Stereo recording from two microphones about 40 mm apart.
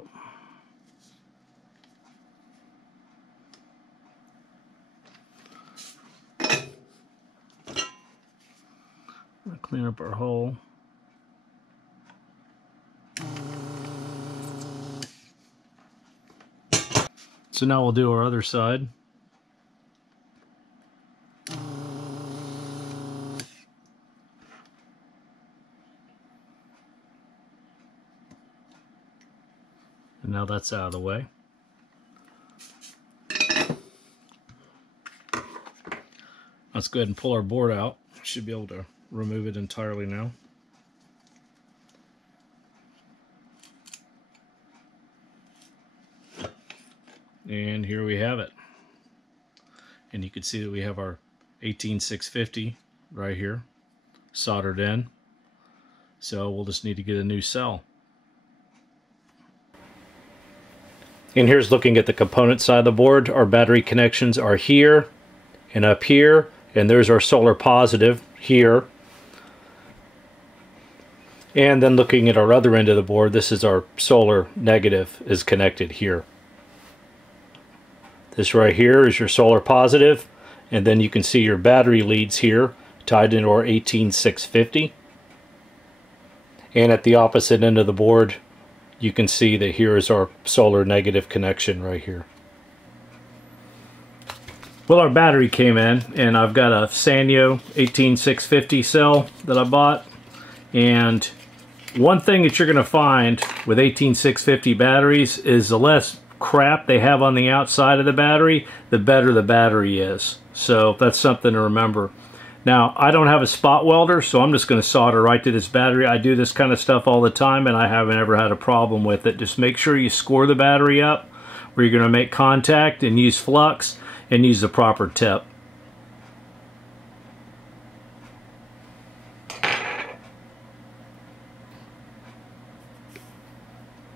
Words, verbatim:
Clean up our hole. So now we'll do our other side. And now that's out of the way. Let's go ahead and pull our board out. Should be able to remove it entirely now. And here we have it. And you can see that we have our eighteen six fifty right here soldered in. So we'll just need to get a new cell. And here's looking at the component side of the board. Our battery connections are here and up here, and there's our solar positive here. And then looking at our other end of the board, this is our solar negative is connected here. This right here is your solar positive, and then you can see your battery leads here tied into our eighteen six fifty. And at the opposite end of the board, you can see that here is our solar negative connection right here. Well, our battery came in, and I've got a Sanyo eighteen six fifty cell that I bought. And one thing that you're going to find with eighteen six fifty batteries is the less crap they have on the outside of the battery, the better the battery is. So that's something to remember. Now, I don't have a spot welder, so I'm just going to solder right to this battery. I do this kind of stuff all the time, and I haven't ever had a problem with it. Just make sure you score the battery up where you're going to make contact, and use flux and use the proper tip.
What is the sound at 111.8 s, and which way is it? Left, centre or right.
Speech, left.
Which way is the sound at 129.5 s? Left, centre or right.
Centre.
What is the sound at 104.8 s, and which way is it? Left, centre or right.
Speech, left.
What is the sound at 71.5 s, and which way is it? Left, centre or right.
Speech, centre.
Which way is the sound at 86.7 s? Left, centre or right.
Centre.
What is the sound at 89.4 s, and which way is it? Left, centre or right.
Speech, left.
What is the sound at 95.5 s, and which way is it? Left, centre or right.
Speech, left.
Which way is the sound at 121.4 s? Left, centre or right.
Left.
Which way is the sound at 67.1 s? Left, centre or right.
Centre.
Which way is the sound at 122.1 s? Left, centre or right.
Left.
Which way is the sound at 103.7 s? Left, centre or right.
Left.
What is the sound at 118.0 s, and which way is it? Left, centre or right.
Speech, left.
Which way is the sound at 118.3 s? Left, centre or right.
Left.